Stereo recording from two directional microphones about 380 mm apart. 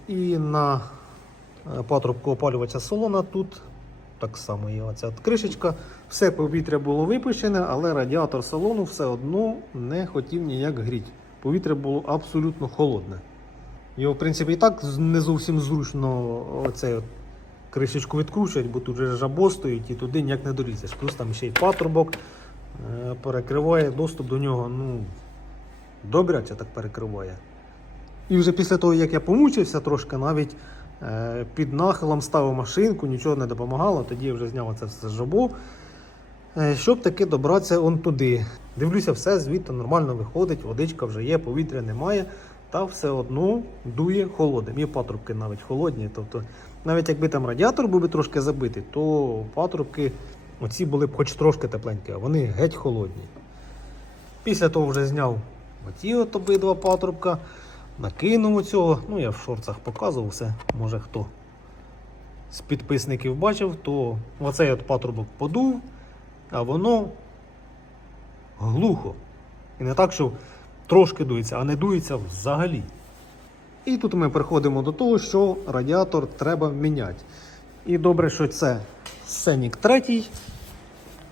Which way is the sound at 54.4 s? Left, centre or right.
Centre.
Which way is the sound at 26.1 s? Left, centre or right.
Centre.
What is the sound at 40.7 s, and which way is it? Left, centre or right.
A man's voice, centre.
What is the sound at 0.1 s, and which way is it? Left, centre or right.
Speech, centre.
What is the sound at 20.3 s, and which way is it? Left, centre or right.
Speech, centre.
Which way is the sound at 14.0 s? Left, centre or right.
Centre.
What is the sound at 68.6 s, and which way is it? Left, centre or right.
A man's voice, centre.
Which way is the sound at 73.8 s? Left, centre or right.
Centre.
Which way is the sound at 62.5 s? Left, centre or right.
Centre.